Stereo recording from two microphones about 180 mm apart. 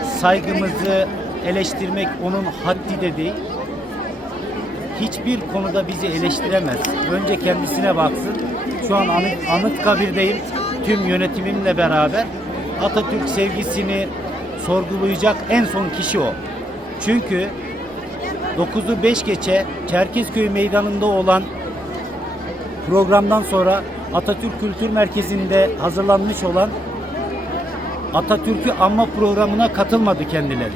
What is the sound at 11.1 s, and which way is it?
Speech, 5° right (ahead or behind).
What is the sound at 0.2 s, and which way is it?
Speech, 5° right (ahead or behind).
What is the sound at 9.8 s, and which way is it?
Speech, 10° right (ahead or behind).